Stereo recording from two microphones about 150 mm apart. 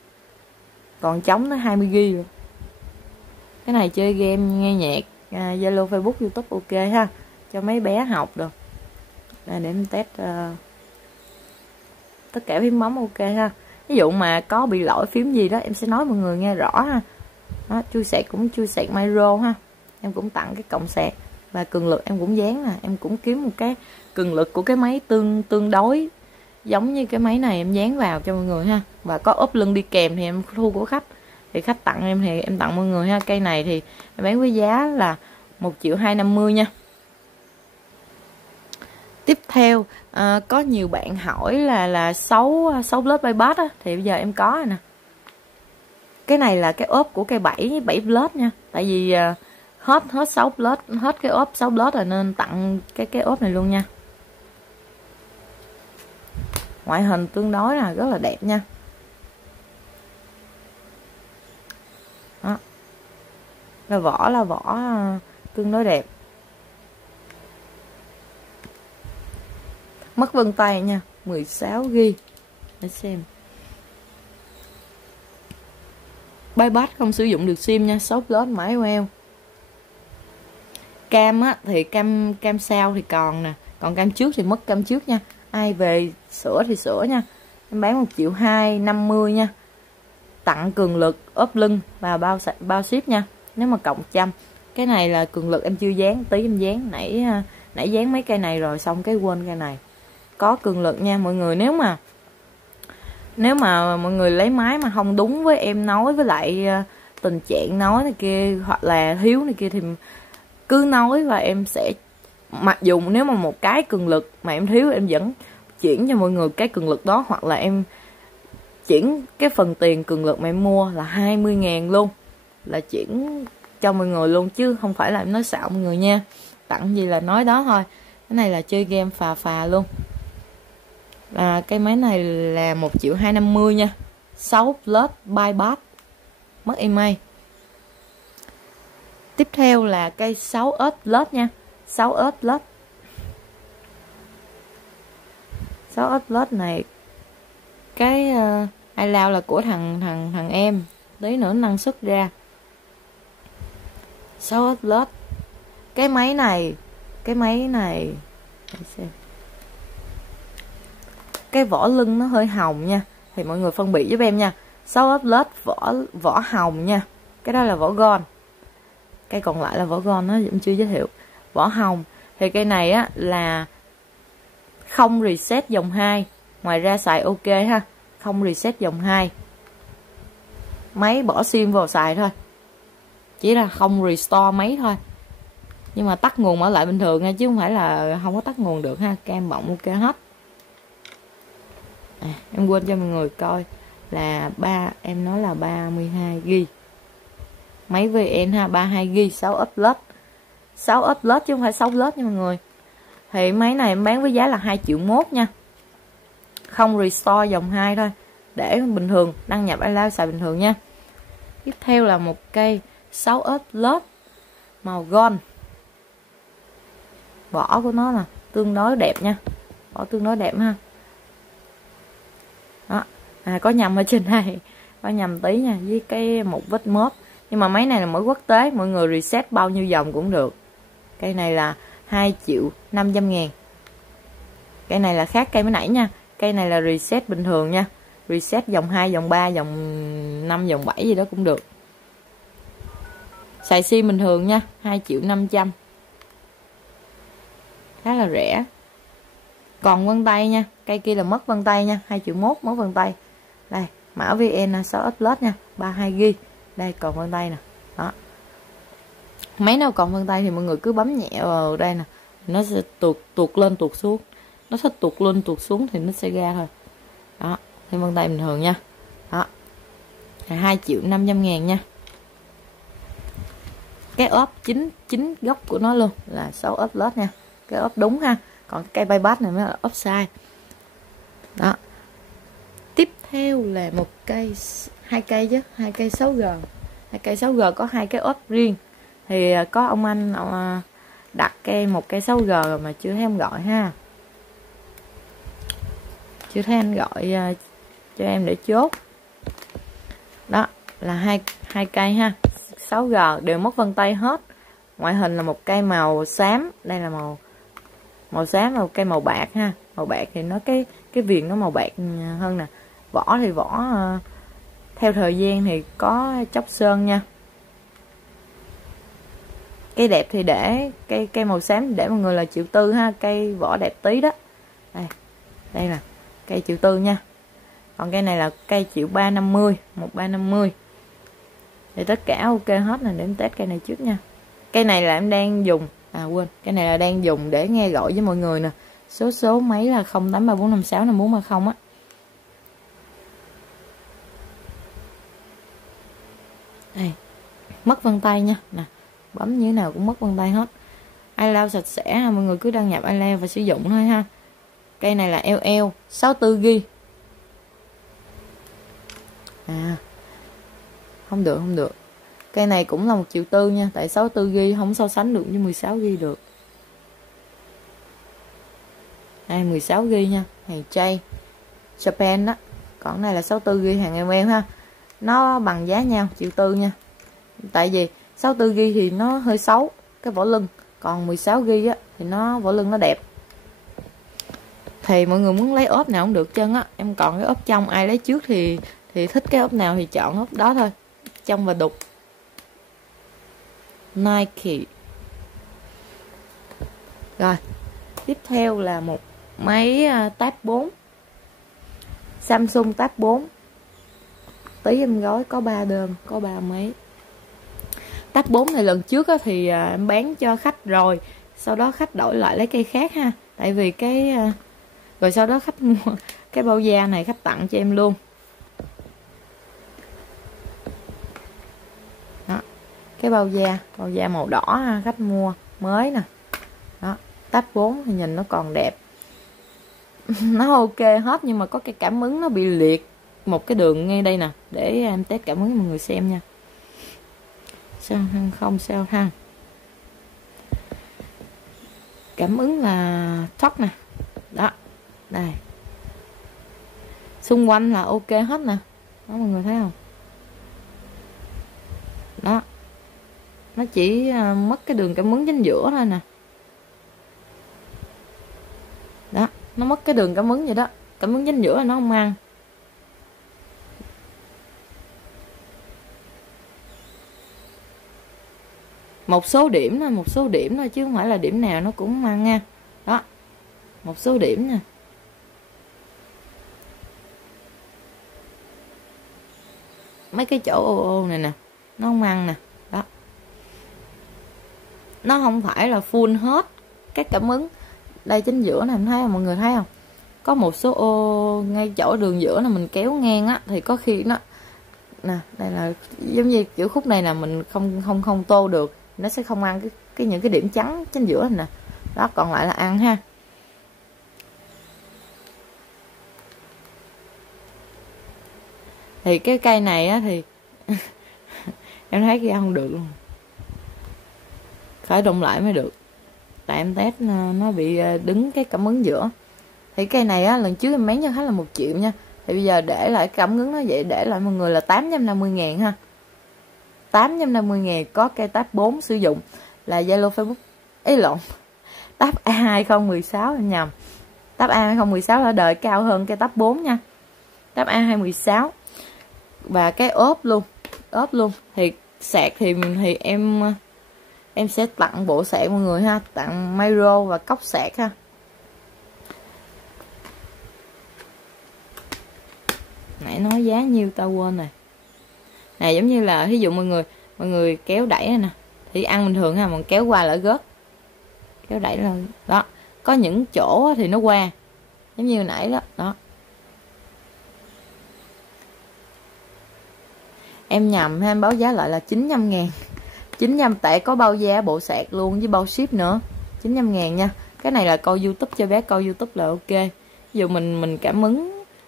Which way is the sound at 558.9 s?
40° left (ahead or behind).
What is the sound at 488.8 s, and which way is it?
Speech, 25° left (ahead or behind).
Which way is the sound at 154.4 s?
40° left (ahead or behind).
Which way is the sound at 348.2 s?
30° left (ahead or behind).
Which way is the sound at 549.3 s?
35° left (ahead or behind).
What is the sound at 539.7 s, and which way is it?
A woman's voice, 30° left (ahead or behind).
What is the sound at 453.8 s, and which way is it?
A woman's voice, 55° left (ahead or behind).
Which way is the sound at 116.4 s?
10° left (ahead or behind).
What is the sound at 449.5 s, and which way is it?
A woman's voice, 55° left (ahead or behind).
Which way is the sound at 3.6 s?
35° left (ahead or behind).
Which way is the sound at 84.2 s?
25° left (ahead or behind).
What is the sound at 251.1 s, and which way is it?
A woman's voice, 25° left (ahead or behind).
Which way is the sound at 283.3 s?
60° right (ahead or behind).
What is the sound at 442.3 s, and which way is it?
A woman's voice, 55° left (ahead or behind).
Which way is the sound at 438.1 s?
50° left (ahead or behind).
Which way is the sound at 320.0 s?
15° left (ahead or behind).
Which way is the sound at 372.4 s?
20° left (ahead or behind).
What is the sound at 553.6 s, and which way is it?
Speech, 50° left (ahead or behind).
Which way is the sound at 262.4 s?
40° left (ahead or behind).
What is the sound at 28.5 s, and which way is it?
Speech, 35° right (ahead or behind).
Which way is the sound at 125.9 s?
35° right (ahead or behind).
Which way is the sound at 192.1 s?
40° left (ahead or behind).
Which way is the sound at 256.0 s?
15° left (ahead or behind).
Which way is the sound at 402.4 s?
15° left (ahead or behind).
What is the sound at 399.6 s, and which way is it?
Speech, 90° left.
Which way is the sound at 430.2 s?
20° left (ahead or behind).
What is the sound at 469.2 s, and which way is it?
A woman's voice, 50° left (ahead or behind).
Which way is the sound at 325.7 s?
15° left (ahead or behind).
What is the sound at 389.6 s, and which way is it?
A woman's voice, 40° right (ahead or behind).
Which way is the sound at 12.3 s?
10° left (ahead or behind).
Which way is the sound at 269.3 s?
20° left (ahead or behind).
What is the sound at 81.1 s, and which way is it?
A woman's voice, 50° left (ahead or behind).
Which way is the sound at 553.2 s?
45° left (ahead or behind).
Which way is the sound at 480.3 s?
45° left (ahead or behind).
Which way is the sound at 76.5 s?
50° left (ahead or behind).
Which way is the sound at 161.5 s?
15° left (ahead or behind).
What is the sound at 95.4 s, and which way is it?
Speech, 20° left (ahead or behind).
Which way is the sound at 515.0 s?
40° left (ahead or behind).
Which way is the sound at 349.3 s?
30° left (ahead or behind).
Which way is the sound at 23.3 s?
15° left (ahead or behind).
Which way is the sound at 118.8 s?
15° left (ahead or behind).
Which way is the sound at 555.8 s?
45° left (ahead or behind).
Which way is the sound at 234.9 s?
15° left (ahead or behind).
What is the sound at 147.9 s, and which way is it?
Speech, 35° left (ahead or behind).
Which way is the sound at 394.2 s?
35° right (ahead or behind).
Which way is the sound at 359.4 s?
25° left (ahead or behind).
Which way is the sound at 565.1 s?
25° left (ahead or behind).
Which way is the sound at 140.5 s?
5° left (ahead or behind).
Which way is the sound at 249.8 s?
55° left (ahead or behind).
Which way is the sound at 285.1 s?
90° right.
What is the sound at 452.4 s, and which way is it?
Speech, 55° left (ahead or behind).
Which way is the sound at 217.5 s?
15° left (ahead or behind).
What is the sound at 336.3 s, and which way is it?
Speech, 40° left (ahead or behind).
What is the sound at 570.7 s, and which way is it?
A woman's voice, 25° left (ahead or behind).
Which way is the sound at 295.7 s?
15° left (ahead or behind).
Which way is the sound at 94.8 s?
40° left (ahead or behind).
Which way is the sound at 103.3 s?
10° left (ahead or behind).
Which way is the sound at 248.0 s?
45° left (ahead or behind).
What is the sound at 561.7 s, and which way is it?
A woman's voice, 45° left (ahead or behind).